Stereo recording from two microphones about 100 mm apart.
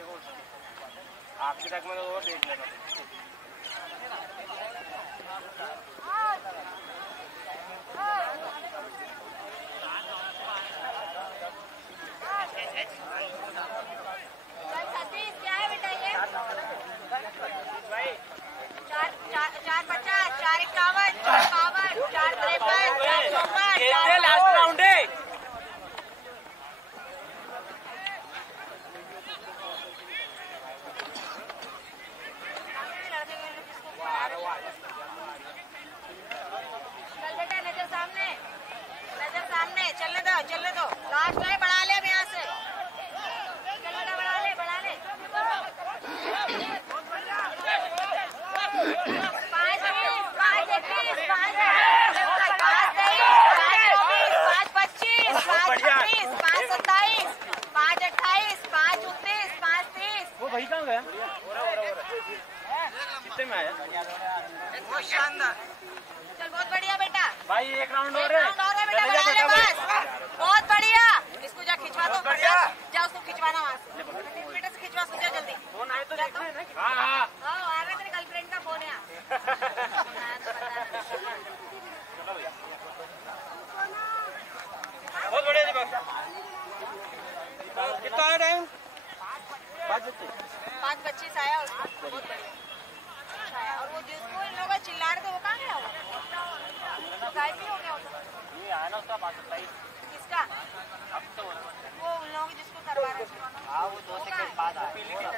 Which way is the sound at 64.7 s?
Centre (ahead or behind).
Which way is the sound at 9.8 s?
35° right (ahead or behind).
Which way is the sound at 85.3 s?
5° right (ahead or behind).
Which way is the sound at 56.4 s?
Centre (ahead or behind).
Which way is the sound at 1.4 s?
Centre (ahead or behind).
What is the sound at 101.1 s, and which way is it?
Speech, 20° right (ahead or behind).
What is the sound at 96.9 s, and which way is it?
Chatter, 35° right (ahead or behind).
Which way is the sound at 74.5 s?
5° left (ahead or behind).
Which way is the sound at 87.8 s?
30° right (ahead or behind).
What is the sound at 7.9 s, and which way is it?
Chatter, 20° right (ahead or behind).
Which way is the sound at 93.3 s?
Centre (ahead or behind).